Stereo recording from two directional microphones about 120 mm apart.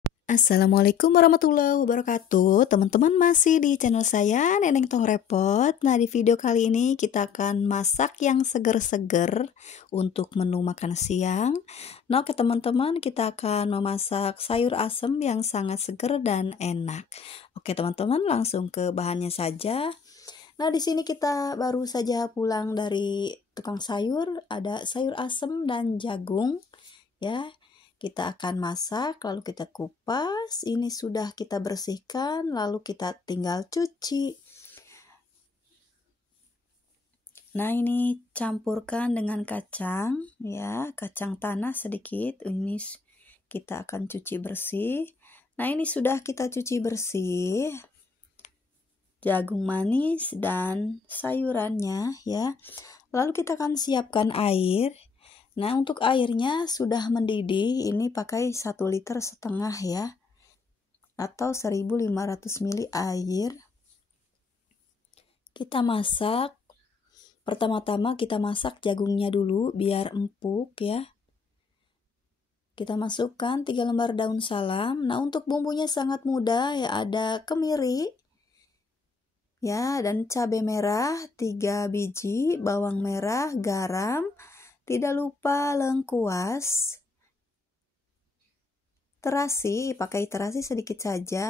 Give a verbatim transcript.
Assalamualaikum warahmatullahi wabarakatuh. Teman-teman masih di channel saya Neneng Tong Repot. Nah, di video kali ini kita akan masak yang seger-seger untuk menu makan siang. Nah, oke teman-teman, kita akan memasak sayur asem yang sangat seger dan enak. Oke teman-teman, langsung ke bahannya saja. Nah, di sini kita baru saja pulang dari tukang sayur, ada sayur asem dan jagung ya. Kita akan masak, lalu kita kupas. Ini sudah kita bersihkan, lalu kita tinggal cuci. Nah, ini campurkan dengan kacang ya, kacang tanah sedikit. Ini kita akan cuci bersih. Nah, ini sudah kita cuci bersih. Jagung manis dan sayurannya ya. Lalu kita akan siapkan air. Nah, untuk airnya sudah mendidih, ini pakai satu liter setengah ya, atau seribu lima ratus mililiter air. Kita masak, pertama-tama kita masak jagungnya dulu biar empuk ya. Kita masukkan tiga lembar daun salam. Nah, untuk bumbunya sangat mudah ya, ada kemiri ya, dan cabai merah tiga biji, bawang merah, garam. Tidak lupa lengkuas, terasi, pakai terasi sedikit saja.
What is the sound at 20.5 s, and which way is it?
Speech, 35° left (ahead or behind).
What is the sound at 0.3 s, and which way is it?
Speech, 90° left.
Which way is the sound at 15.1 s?
65° left (ahead or behind).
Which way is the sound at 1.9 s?
90° left.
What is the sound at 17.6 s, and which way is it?
Speech, 55° left (ahead or behind).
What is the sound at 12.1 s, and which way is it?
Speech, 50° left (ahead or behind).